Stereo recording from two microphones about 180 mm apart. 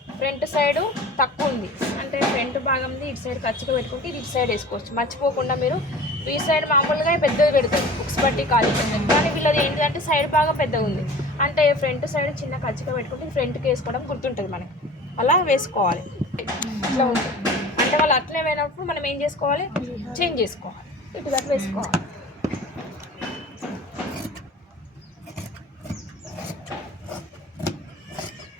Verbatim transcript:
Front side తక్కువ ఉంది అంటే ఫ్రంట్ భాగంది ఇటు సైడ్ ఖచ్చితంగా పెట్టుకుంటే ఇది ఇటు సైడ్ వేసుకోవచ్చు. మర్చిపోకుండా మీరు ఈ సైడ్ మామూలుగా పెద్దది పెడతారు బుక్స్ బట్టి ఖాళీ పెడతారు, కానీ వీళ్ళది ఏంటంటే సైడ్ బాగా పెద్దగా ఉంది అంటే ఫ్రంట్ సైడ్ చిన్న ఖచ్చితంగా పెట్టుకుంటే ఫ్రంట్కి వేసుకోవడం గుర్తుంటుంది మనకి, అలా వేసుకోవాలి. ఇట్లా ఉంటుంది అంటే వాళ్ళు అట్లే పోయినప్పుడు మనం ఏం చేసుకోవాలి, చేంజ్ చేసుకోవాలి, ఇటు గట్లా వేసుకోవాలి.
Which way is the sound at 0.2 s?
60° left (ahead or behind).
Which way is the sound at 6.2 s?
50° left (ahead or behind).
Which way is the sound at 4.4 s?
50° left (ahead or behind).